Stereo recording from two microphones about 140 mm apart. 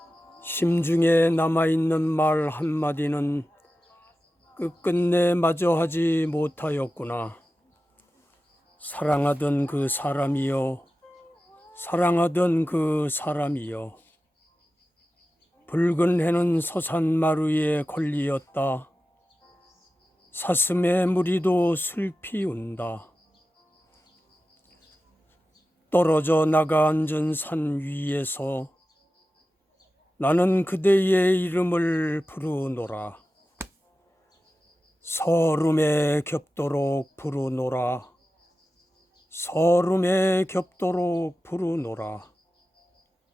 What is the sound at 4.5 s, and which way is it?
Speech, 15° left (ahead or behind).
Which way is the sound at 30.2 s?
15° left (ahead or behind).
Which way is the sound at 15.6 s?
15° left (ahead or behind).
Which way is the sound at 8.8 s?
10° left (ahead or behind).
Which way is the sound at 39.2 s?
20° left (ahead or behind).